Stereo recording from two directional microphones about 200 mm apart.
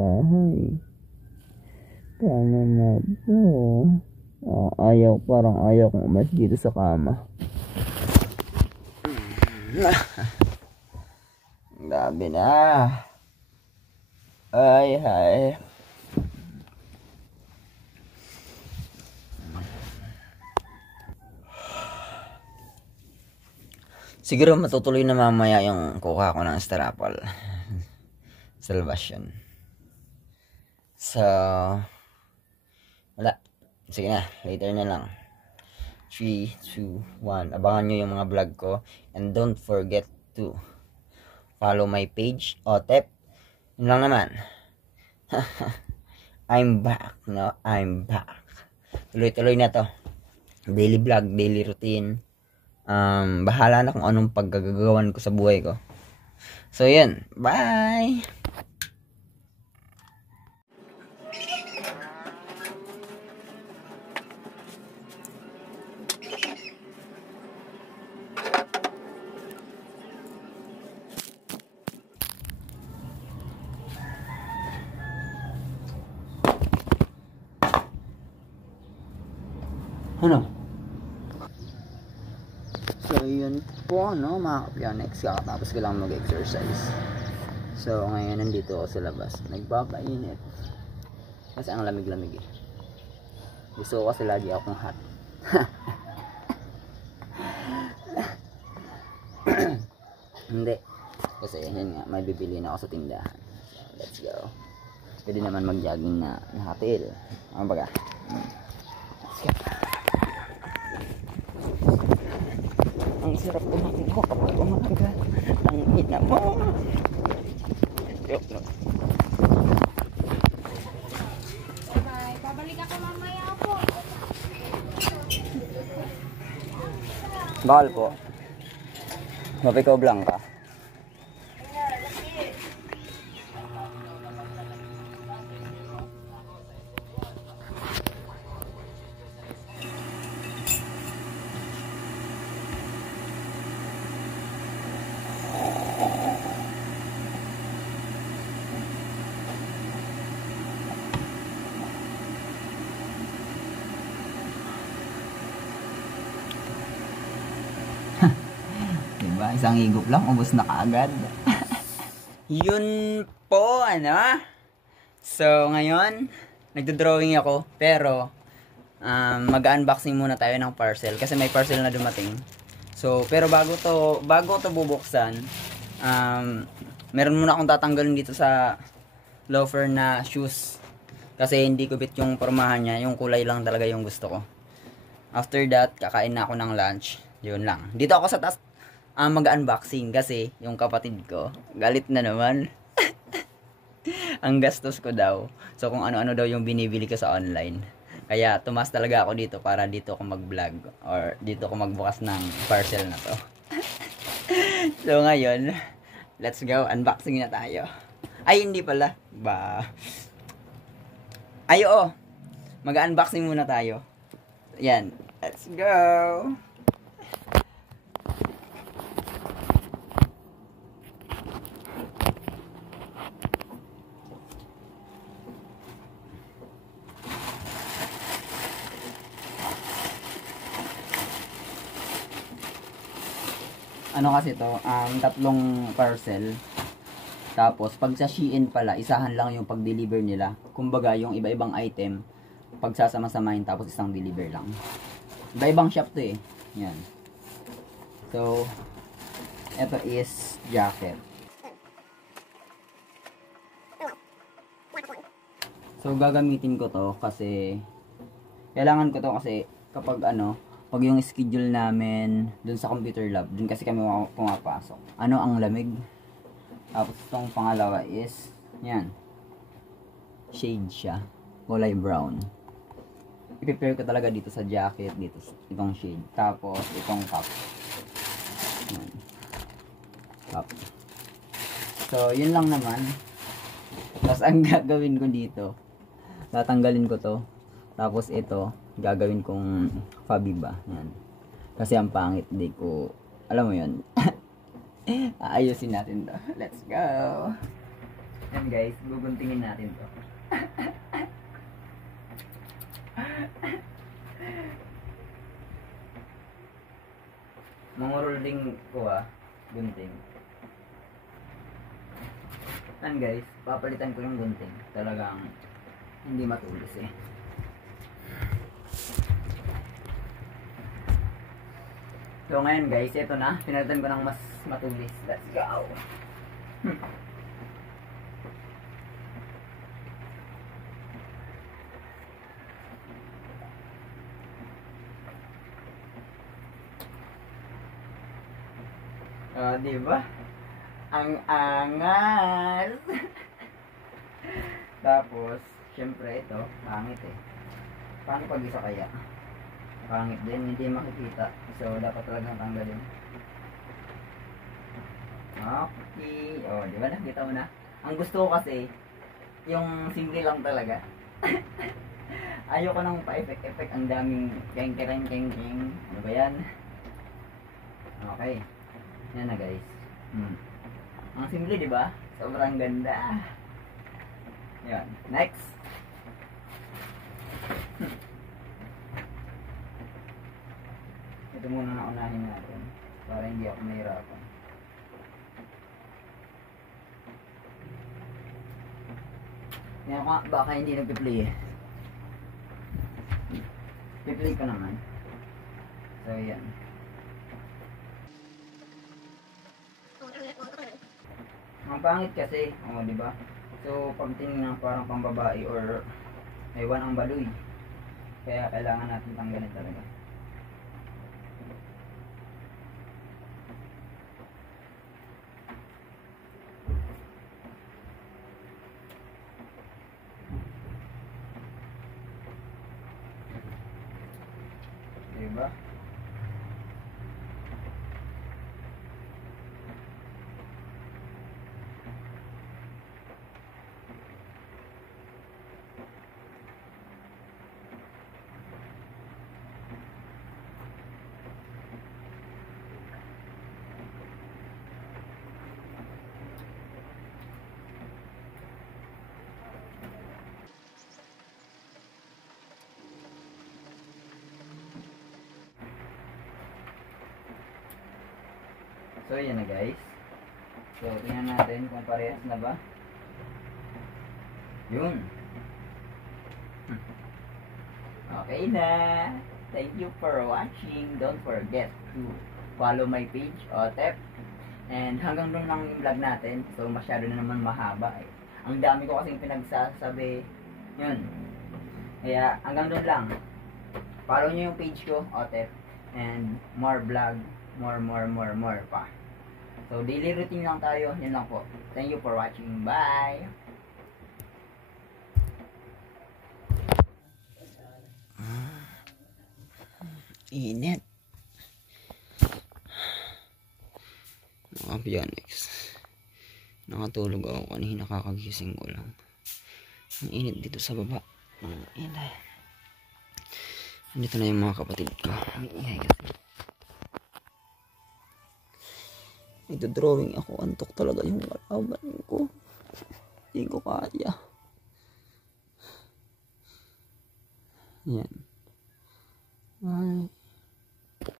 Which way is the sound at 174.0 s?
15° left (ahead or behind).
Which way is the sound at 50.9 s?
5° right (ahead or behind).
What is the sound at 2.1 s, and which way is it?
Speech, centre (ahead or behind).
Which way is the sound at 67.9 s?
5° left (ahead or behind).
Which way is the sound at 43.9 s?
5° right (ahead or behind).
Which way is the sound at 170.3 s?
Centre (ahead or behind).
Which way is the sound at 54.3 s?
Centre (ahead or behind).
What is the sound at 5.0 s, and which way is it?
Speech, 5° left (ahead or behind).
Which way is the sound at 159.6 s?
Centre (ahead or behind).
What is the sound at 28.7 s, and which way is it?
Speech, 5° right (ahead or behind).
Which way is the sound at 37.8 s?
5° right (ahead or behind).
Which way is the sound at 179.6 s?
30° left (ahead or behind).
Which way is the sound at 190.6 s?
20° left (ahead or behind).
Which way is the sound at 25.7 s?
20° left (ahead or behind).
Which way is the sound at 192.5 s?
5° right (ahead or behind).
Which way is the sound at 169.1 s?
20° left (ahead or behind).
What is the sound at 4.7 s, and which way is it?
Speech, 10° right (ahead or behind).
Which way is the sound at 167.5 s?
25° left (ahead or behind).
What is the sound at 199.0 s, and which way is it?
Speech, centre (ahead or behind).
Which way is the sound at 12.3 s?
25° left (ahead or behind).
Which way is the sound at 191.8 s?
5° right (ahead or behind).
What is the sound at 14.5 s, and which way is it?
Speech, 25° left (ahead or behind).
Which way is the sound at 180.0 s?
10° left (ahead or behind).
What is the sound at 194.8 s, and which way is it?
Speech, 20° left (ahead or behind).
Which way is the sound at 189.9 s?
5° right (ahead or behind).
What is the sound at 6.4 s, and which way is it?
Speech, 10° left (ahead or behind).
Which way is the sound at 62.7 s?
Centre (ahead or behind).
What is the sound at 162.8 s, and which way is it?
Speech, 50° left (ahead or behind).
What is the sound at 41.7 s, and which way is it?
Speech, 5° right (ahead or behind).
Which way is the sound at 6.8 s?
10° right (ahead or behind).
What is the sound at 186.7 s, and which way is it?
Speech, centre (ahead or behind).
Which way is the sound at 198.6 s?
20° left (ahead or behind).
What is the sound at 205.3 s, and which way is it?
Speech, 5° right (ahead or behind).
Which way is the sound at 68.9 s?
Centre (ahead or behind).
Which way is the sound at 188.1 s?
25° left (ahead or behind).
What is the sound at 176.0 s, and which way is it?
Speech, 20° left (ahead or behind).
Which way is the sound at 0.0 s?
5° left (ahead or behind).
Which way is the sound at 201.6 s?
25° left (ahead or behind).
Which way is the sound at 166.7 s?
Centre (ahead or behind).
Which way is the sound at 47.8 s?
Centre (ahead or behind).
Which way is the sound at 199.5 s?
25° left (ahead or behind).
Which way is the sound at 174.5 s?
30° left (ahead or behind).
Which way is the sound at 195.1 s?
5° right (ahead or behind).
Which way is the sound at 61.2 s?
Centre (ahead or behind).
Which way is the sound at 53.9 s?
15° left (ahead or behind).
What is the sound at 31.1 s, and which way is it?
Speech, 20° left (ahead or behind).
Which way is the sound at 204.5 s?
Centre (ahead or behind).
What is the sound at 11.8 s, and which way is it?
Speech, 15° left (ahead or behind).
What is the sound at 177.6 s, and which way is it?
Speech, 25° left (ahead or behind).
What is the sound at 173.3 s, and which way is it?
Speech, 30° left (ahead or behind).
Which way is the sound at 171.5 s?
25° left (ahead or behind).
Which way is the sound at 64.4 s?
10° right (ahead or behind).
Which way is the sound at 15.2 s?
Centre (ahead or behind).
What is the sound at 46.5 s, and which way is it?
Speech, 5° right (ahead or behind).